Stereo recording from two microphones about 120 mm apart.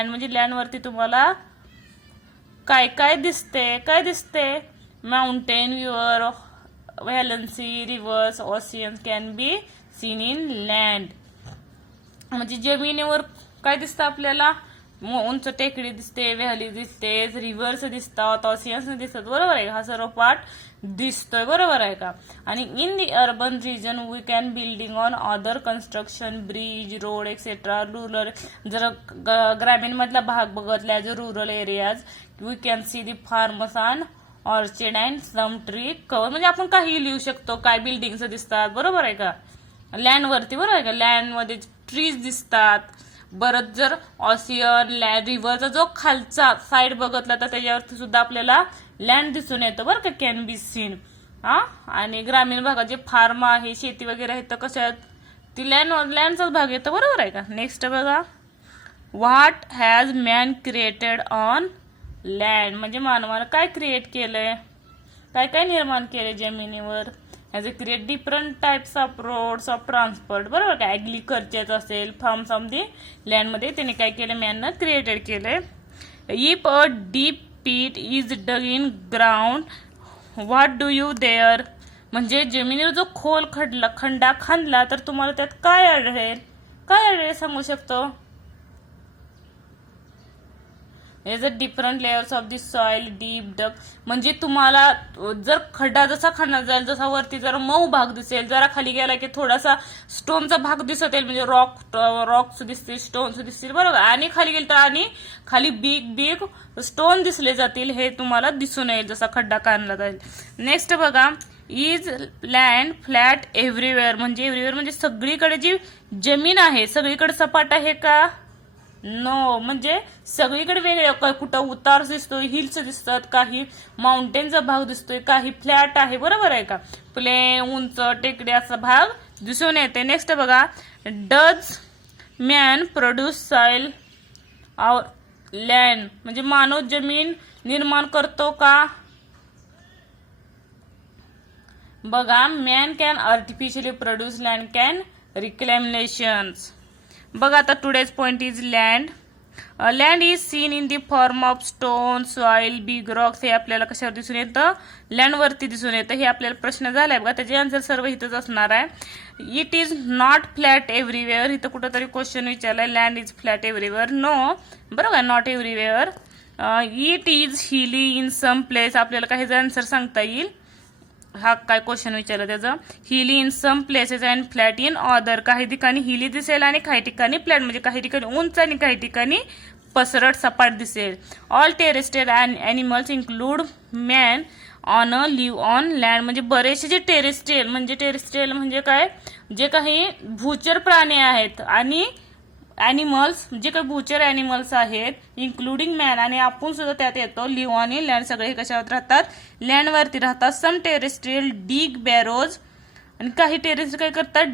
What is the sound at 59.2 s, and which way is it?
A woman's voice, centre (ahead or behind).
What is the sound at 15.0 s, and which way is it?
A woman's voice, 10° left (ahead or behind).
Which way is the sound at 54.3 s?
Centre (ahead or behind).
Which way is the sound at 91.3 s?
20° left (ahead or behind).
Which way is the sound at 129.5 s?
5° left (ahead or behind).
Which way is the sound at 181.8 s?
Centre (ahead or behind).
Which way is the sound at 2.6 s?
10° left (ahead or behind).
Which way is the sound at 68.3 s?
15° left (ahead or behind).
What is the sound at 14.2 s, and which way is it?
A woman's voice, 35° right (ahead or behind).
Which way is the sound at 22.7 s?
15° left (ahead or behind).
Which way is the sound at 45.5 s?
Centre (ahead or behind).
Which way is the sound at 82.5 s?
10° left (ahead or behind).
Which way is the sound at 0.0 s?
10° left (ahead or behind).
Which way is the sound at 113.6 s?
5° left (ahead or behind).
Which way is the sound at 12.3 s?
15° left (ahead or behind).